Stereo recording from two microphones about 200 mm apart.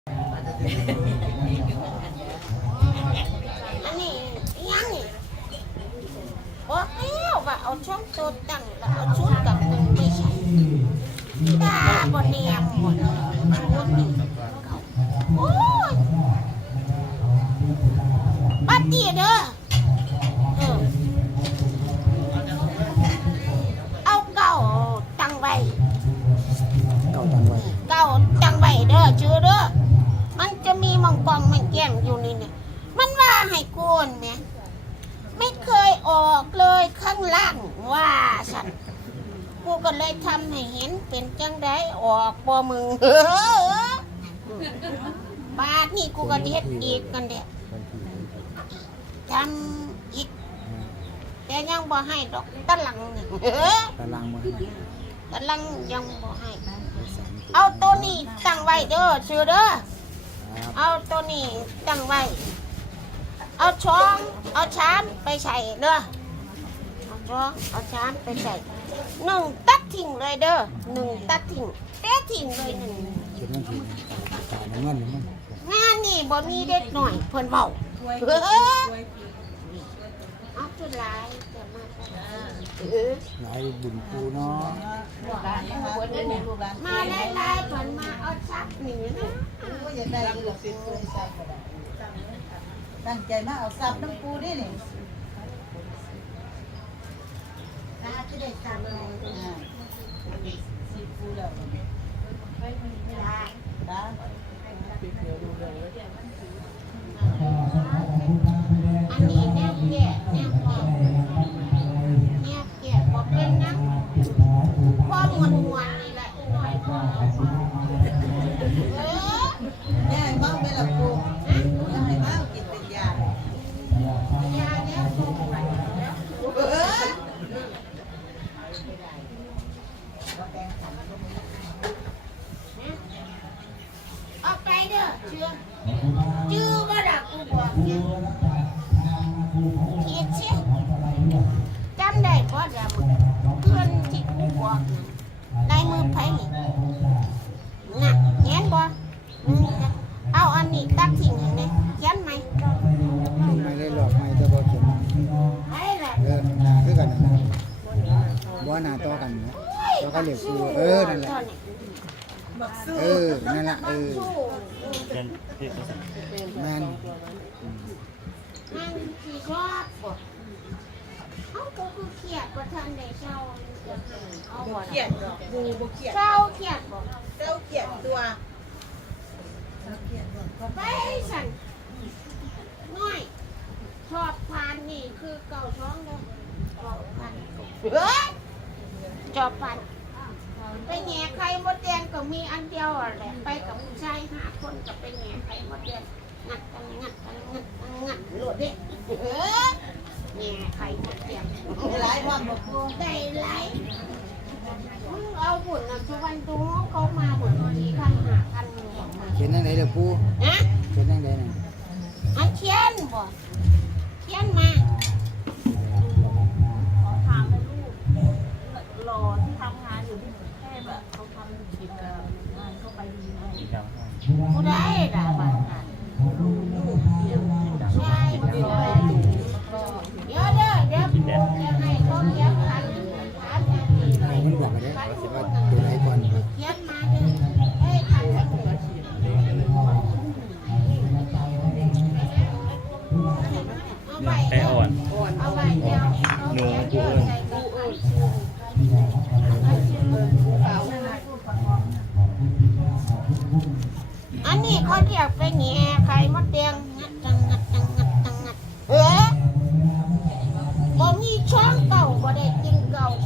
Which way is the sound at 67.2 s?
10° left (ahead or behind).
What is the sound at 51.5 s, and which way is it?
A woman's voice, 10° right (ahead or behind).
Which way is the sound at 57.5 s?
5° left (ahead or behind).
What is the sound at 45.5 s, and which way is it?
A child's voice, 25° right (ahead or behind).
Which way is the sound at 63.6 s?
Centre (ahead or behind).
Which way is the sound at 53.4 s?
Centre (ahead or behind).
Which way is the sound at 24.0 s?
5° left (ahead or behind).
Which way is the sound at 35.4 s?
20° right (ahead or behind).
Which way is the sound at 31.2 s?
10° right (ahead or behind).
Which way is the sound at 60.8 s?
5° right (ahead or behind).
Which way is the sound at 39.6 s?
20° right (ahead or behind).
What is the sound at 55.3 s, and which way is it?
A woman's voice, 5° left (ahead or behind).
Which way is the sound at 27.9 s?
Centre (ahead or behind).